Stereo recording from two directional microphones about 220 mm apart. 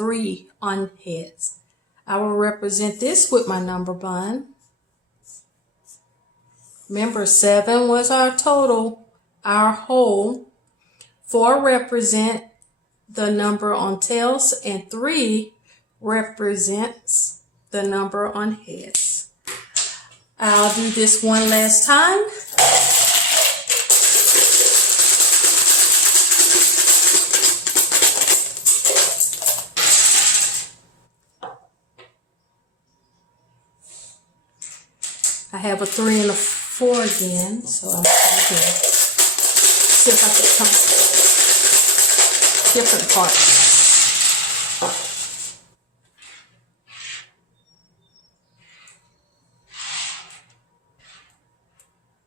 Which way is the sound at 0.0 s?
5° left (ahead or behind).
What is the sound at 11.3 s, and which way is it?
Speech, 15° left (ahead or behind).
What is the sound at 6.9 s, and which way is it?
Speech, 20° left (ahead or behind).